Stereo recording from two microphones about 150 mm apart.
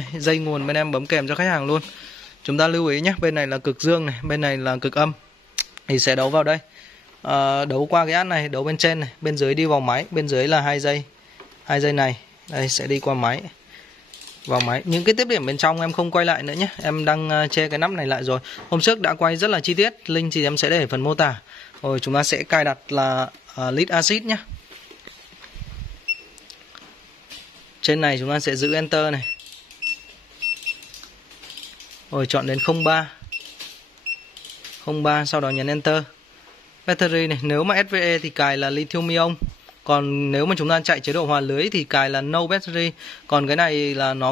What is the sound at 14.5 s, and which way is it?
Speech, 15° left (ahead or behind).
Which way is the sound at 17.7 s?
10° right (ahead or behind).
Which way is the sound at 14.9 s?
5° left (ahead or behind).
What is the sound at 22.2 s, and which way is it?
A man's voice, centre (ahead or behind).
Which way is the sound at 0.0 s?
Centre (ahead or behind).